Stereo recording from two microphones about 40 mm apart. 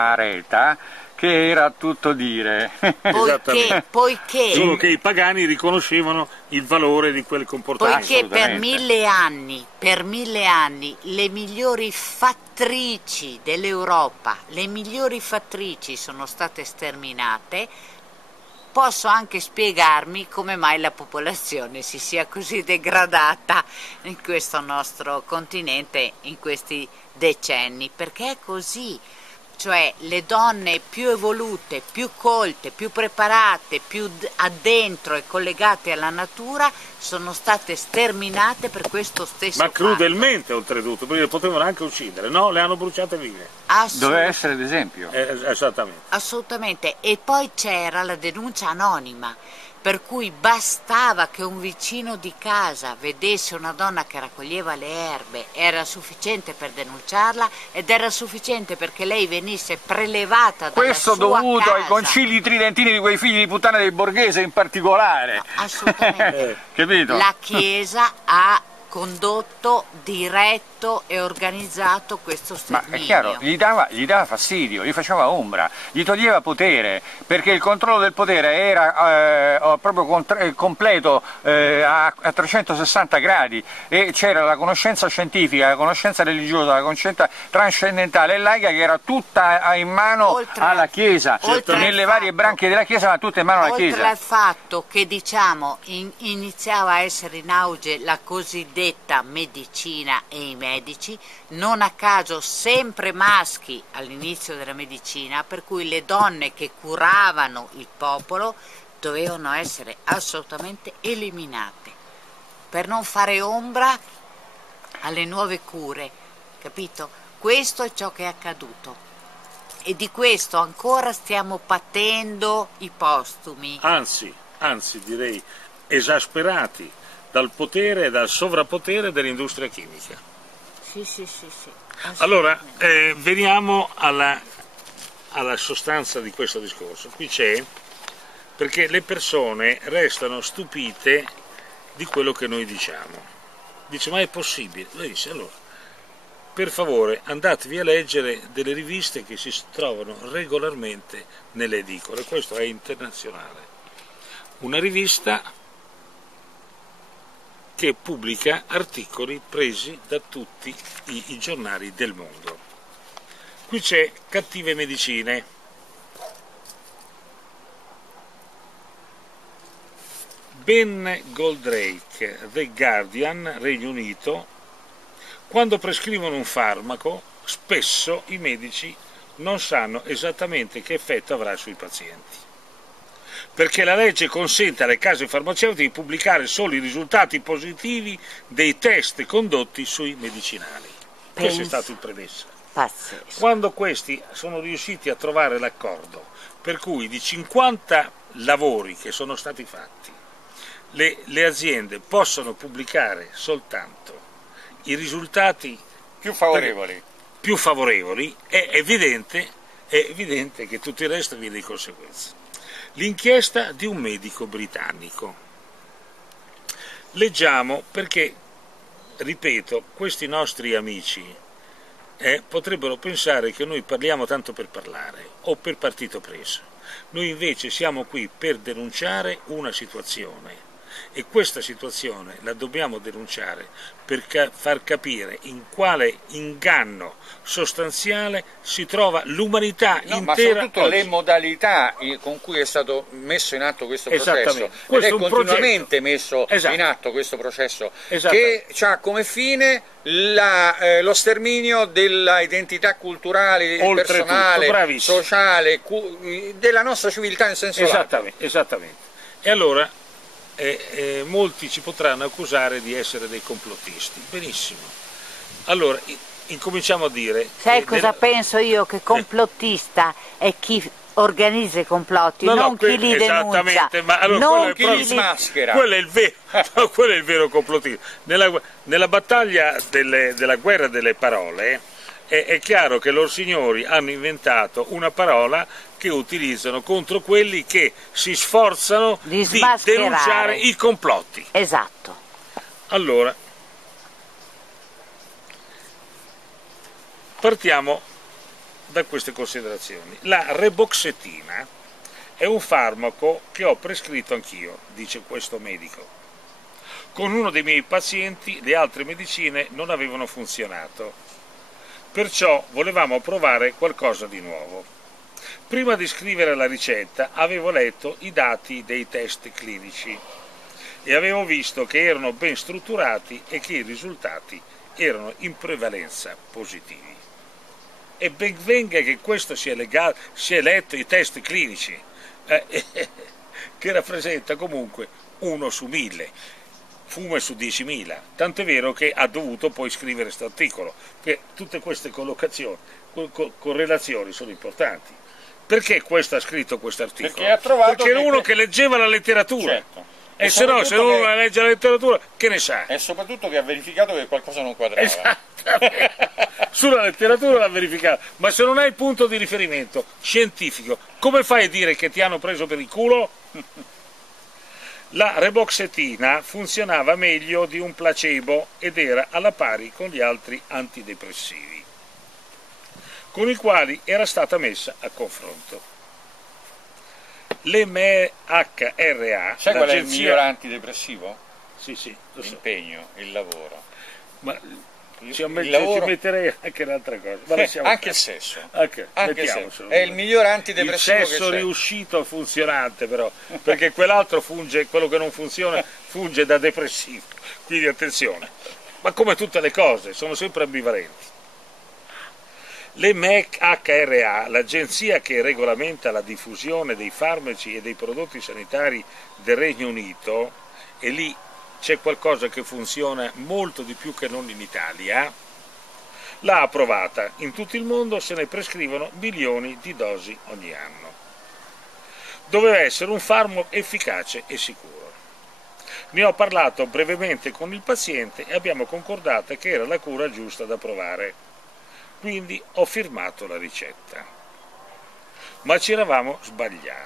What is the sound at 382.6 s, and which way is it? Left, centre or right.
Speech, centre.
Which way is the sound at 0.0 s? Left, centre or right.
Right.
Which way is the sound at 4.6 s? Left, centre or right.
Right.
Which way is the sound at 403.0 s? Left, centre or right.
Centre.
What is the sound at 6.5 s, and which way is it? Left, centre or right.
Speech, right.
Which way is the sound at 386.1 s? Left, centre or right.
Left.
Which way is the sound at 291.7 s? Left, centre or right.
Left.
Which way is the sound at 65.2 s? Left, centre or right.
Centre.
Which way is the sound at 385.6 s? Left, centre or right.
Centre.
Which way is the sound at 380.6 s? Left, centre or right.
Right.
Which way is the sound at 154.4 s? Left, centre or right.
Centre.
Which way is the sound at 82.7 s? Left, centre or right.
Right.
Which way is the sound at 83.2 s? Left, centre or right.
Centre.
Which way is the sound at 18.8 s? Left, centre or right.
Centre.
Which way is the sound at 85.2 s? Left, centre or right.
Right.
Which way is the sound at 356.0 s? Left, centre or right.
Centre.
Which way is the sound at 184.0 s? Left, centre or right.
Centre.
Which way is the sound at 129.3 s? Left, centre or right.
Centre.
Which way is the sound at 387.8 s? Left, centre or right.
Centre.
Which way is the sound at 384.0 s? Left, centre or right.
Left.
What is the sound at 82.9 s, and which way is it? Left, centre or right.
Speech, right.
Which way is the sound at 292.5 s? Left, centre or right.
Centre.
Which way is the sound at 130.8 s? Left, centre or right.
Left.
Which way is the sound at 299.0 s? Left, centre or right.
Centre.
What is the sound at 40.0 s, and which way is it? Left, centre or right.
Speech, right.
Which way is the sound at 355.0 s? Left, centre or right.
Left.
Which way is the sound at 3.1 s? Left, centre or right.
Centre.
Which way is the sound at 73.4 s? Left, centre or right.
Right.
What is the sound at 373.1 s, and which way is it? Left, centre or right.
Speech, centre.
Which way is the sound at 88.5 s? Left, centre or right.
Right.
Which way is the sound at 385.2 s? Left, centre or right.
Left.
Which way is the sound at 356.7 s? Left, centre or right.
Left.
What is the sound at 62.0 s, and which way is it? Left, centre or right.
Speech, right.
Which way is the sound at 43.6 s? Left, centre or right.
Centre.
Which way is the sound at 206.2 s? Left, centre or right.
Right.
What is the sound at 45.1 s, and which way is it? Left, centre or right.
Speech, right.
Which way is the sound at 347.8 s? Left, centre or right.
Centre.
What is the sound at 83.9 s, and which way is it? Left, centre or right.
Speech, right.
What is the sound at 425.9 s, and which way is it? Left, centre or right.
Speech, centre.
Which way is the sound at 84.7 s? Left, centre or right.
Right.